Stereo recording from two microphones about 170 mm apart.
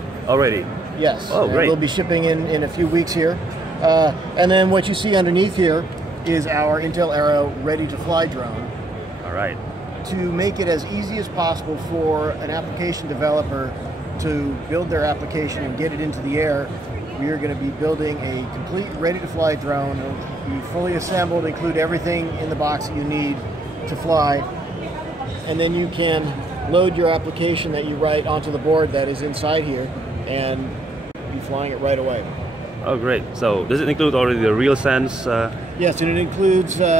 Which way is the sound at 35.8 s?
45° right (ahead or behind).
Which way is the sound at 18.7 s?
20° right (ahead or behind).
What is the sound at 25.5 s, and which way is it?
Speech, 30° right (ahead or behind).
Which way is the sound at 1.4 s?
15° right (ahead or behind).